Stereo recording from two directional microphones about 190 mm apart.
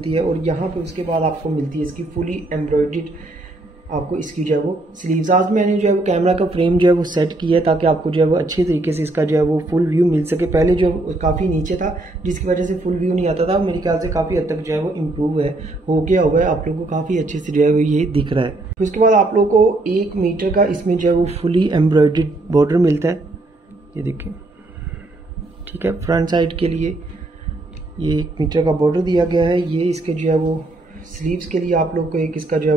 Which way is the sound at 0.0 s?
30° right (ahead or behind).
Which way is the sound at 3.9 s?
45° right (ahead or behind).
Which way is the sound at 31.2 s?
50° right (ahead or behind).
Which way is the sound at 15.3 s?
35° right (ahead or behind).